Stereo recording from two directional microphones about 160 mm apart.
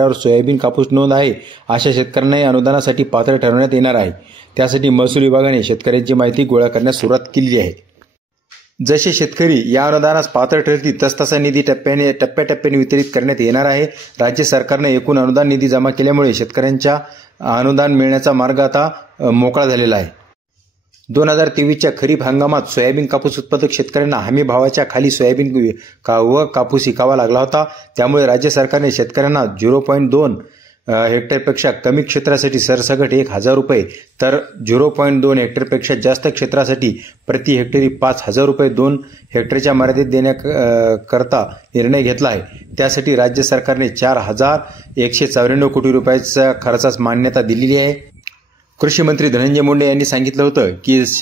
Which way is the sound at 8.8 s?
15° right (ahead or behind).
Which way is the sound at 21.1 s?
15° right (ahead or behind).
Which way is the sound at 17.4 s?
20° right (ahead or behind).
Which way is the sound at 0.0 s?
30° right (ahead or behind).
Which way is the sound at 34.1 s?
15° right (ahead or behind).